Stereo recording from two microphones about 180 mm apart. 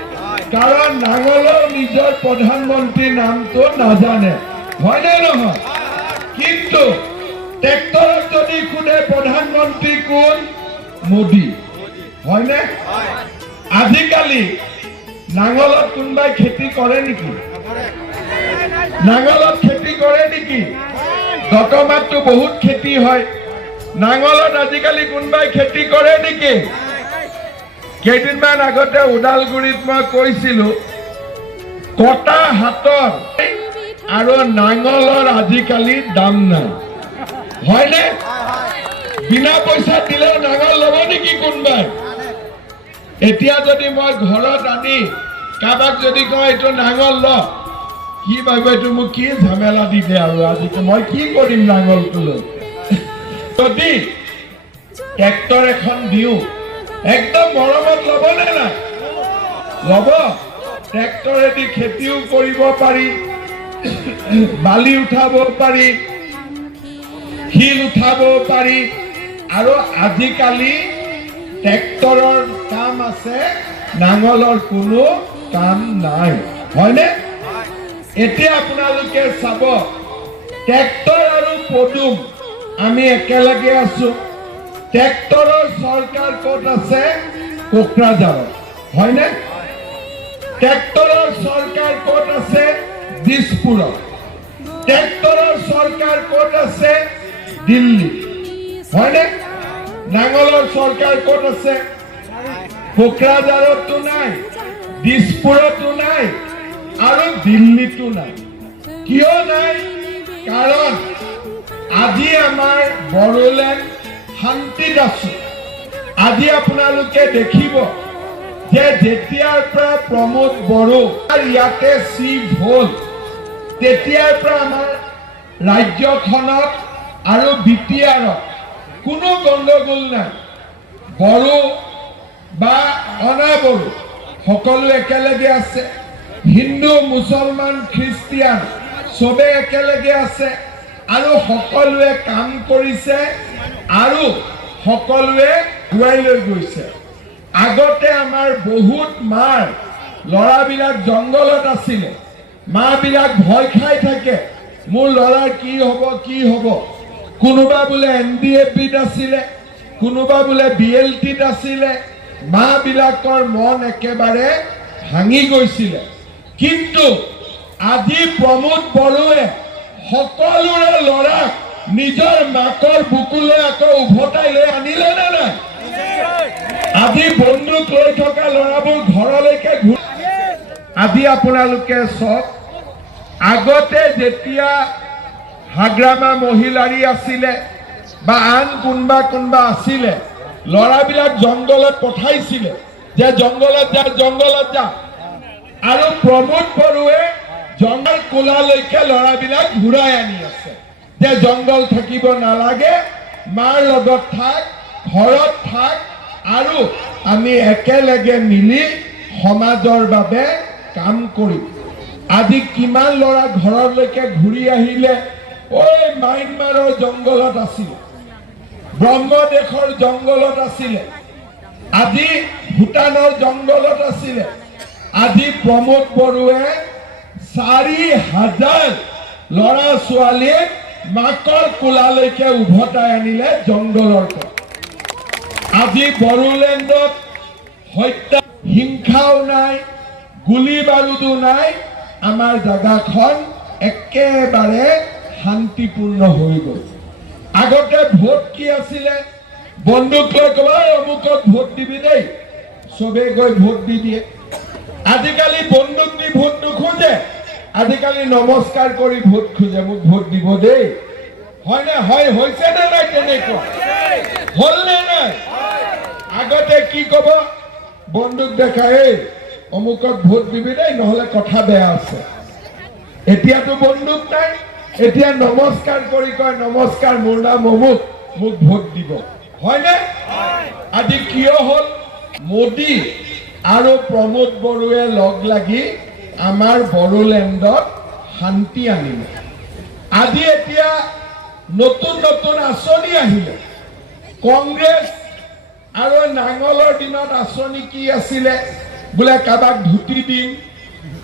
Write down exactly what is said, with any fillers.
কাৰণ নাঙলৰ নিজৰ প্ৰধানমন্ত্ৰীৰ নামটো নাজানে, হয়নে নহয়? কিন্তু ট্ৰেক্টৰত যদি সোধে প্ৰধানমন্ত্ৰী কোন, মোদী, হয়নে? আজিকালি নাঙলত কোনোবাই খেতি কৰে নেকি? নাঙলত খেতি কৰে নেকি? দতমাতটো বহুত খেতি হয়, নাঙলত আজিকালি কোনোবাই খেতি কৰে নেকি? কেইদিনমান আগতে ওদালগুৰিত মই কৈছিলো কটা হাতৰ আৰু নাঙলৰ আজিকালি দাম নাই, হয়নে? বিনা পইচা দিলেও নাঙল ল'ব নেকি কোনোবাই? এতিয়া যদি মই ঘৰত আনি কাৰোবাক যদি কওঁ এইটো নাঙল ল, কি ভাবিব এইটো মোক কি ঝামেলা দিলে আৰু আজিকালি মই কি কৰিম নাঙলটো লৈ? যদি ট্ৰেক্টৰ এখন দিওঁ একদম মৰমত ল'ব নে নাই? ল'ব। ট্ৰেক্টৰেদি খেতিও কৰিব পাৰি, বালি উঠাব পাৰি, শিল উঠাব পাৰি, আৰু আজিকালি ট্ৰেক্টৰৰ কাম আছে, নাঙলৰ কোনো কাম নাই, হয়নে? এতিয়া আপোনালোকে চাব ট্ৰেক্টৰ আৰু পদুম আমি একেলগে আছো। ট্ৰেক্টৰৰ চৰকাৰ ক'ত আছে? কোকৰাঝাৰত, হয়নে? ট্ৰেক্টৰৰ চৰকাৰ ক'ত আছে? দিছপুৰত। ট্ৰেক্টৰৰ চৰকাৰ ক'ত আছে? দিল্লী, হয়নে? নাঙলৰ চৰকাৰ ক'ত আছে? কোকৰাঝাৰতো নাই, দিছপুৰতো নাই আৰু দিল্লীতো নাই। কিয় নাই? কাৰণ আজি আমাৰ বড়োলেণ্ড শান্তিত আছো। আজি আপোনালোকে দেখিব যে যেতিয়াৰ পৰা প্ৰমোদ বড়ো ইয়াতে চিফ হ'ল তেতিয়াৰ পৰা আমাৰ ৰাজ্যখনত আৰু বি টি আৰত কোনো গণ্ডগোল নাই। বড়ো বা অনাবড়ো সকলো একেলগে আছে, হিন্দু মুছলমান খ্ৰীষ্টিয়ান চবে একেলগে আছে, আৰু সকলোৱে কাম কৰিছে আৰু সকলোৱে গুৱাই লৈ গৈছে। আগতে আমাৰ বহুত মাৰ ল'ৰাবিলাক জংগলত আছিলে, মাবিলাক ভয় খাই থাকে, মোৰ ল'ৰাৰ কি হ'ব কি হ'ব। কোনোবা বোলে এন ডি এফ বিত আছিলে, কোনোবা বোলে বি এল টিত আছিলে। মাবিলাকৰ মন একেবাৰে ভাঙি গৈছিলে। কিন্তু আজি প্ৰমোদ বড়োৱে সকলোৰে ল'ৰাক নিজৰ মাকৰ বুকুলৈ আকৌ উভতাই লৈ আনিলে নে নাই? আজি বন্দুক লৈ থকা ল'ৰাবোৰ ঘৰলৈকে ঘূৰি। আজি আপোনালোকে চাওক, আগতে যেতিয়া হাগ্ৰামা মহিলাৰী আছিলে বা আন কোনোবা কোনোবা আছিলে, ল'ৰাবিলাক জংঘলত পঠাইছিলে যে জংঘলত যা জংঘলত যা। আৰু প্ৰমোদ বড়োৱে জংঘল কোলালৈকে ল'ৰাবিলাক ঘূৰাই আনি আছে যে জংঘল থাকিব নালাগে, মাৰ লগত থাক, ঘৰত থাক, আৰু আমি একেলগে মিলি সমাজৰ বাবে কাম কৰিম। আজি কিমান ল'ৰা ঘৰলৈকে ঘূৰি আহিলে, ঐ মাইনমাৰৰ জংঘলত আছিলে, ব্ৰহ্মদেশৰ জংঘলত আছিলে, আজি ভূটানৰ জংঘলত আছিলে। আজি প্ৰমোদ বড়োৱে চাৰি হাজাৰ ল'ৰা ছোৱালীক মাকৰ কোলালৈকে উভতাই আনিলে জংঘলৰ পৰা। আজি বড়োলেণ্ডত হত্যা হিংসাও নাই, গুলি বাৰুদো নাই, আমাৰ জাগাখন একেবাৰে শান্তিপূৰ্ণ হৈ গ'ল। আগতে ভোট কি আছিলে, বন্দুক লৈ কবা অমুকক ভোট দিবি দেই, চবে গৈ ভোট দি দিয়ে। আজিকালি বন্দুক দি ভোট নোখোজে, আজিকালি নমস্কাৰ কৰি ভোট খোজে, মোক ভোট দিব দেই। হয় নে? হয়, হৈছে নে নাই? তেনেকুৱা হল নে নাই? আগতে কি কব, বন্দুক দেখাই অমুকক ভোট দিবি দেই, নহলে কথা বেয়া আছে। এতিয়াতো বন্দুক নাই, এতিয়া নমস্কাৰ কৰি কয় নমস্কাৰ, মোৰ নাম অমুক, মোক ভোট দিব। হয়নে? আজি কিয় হল? মোদী আৰু প্ৰমোদ বড়োৱে লগ লাগি আমাৰ বড়োলেণ্ডত শান্তি আনিলে। আজি এতিয়া নতুন নতুন আঁচনি আহিলে। কংগ্ৰেছ আৰু নাঙলৰ দিনত আঁচনি কি আছিলে, বোলে কাবাক ধুতি দিম,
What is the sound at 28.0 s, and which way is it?
A man's voice, 10° left (ahead or behind).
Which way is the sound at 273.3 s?
50° right (ahead or behind).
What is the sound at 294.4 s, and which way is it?
A man's voice, 55° right (ahead or behind).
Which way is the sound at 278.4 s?
55° right (ahead or behind).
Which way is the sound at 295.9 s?
55° right (ahead or behind).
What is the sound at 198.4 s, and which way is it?
A man's voice, 50° right (ahead or behind).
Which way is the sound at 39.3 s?
55° left (ahead or behind).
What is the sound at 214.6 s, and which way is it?
A man's voice, 55° right (ahead or behind).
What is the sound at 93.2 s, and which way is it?
A man's voice, 50° right (ahead or behind).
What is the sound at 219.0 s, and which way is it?
A man's voice, 55° right (ahead or behind).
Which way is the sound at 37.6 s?
55° left (ahead or behind).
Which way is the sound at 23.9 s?
10° right (ahead or behind).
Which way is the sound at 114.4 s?
50° right (ahead or behind).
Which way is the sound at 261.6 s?
50° right (ahead or behind).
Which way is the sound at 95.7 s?
50° right (ahead or behind).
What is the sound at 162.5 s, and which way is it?
A man's voice, 55° right (ahead or behind).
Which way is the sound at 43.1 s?
65° left (ahead or behind).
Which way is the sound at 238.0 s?
50° right (ahead or behind).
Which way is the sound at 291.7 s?
55° right (ahead or behind).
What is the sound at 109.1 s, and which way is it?
Music, 55° right (ahead or behind).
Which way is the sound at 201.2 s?
50° right (ahead or behind).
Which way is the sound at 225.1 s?
55° right (ahead or behind).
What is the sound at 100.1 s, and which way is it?
A man's voice, 55° right (ahead or behind).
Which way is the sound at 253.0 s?
50° right (ahead or behind).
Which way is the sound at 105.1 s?
50° right (ahead or behind).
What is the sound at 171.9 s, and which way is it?
A man's voice, 50° right (ahead or behind).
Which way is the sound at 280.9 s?
50° right (ahead or behind).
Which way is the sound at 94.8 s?
50° right (ahead or behind).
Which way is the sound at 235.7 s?
50° right (ahead or behind).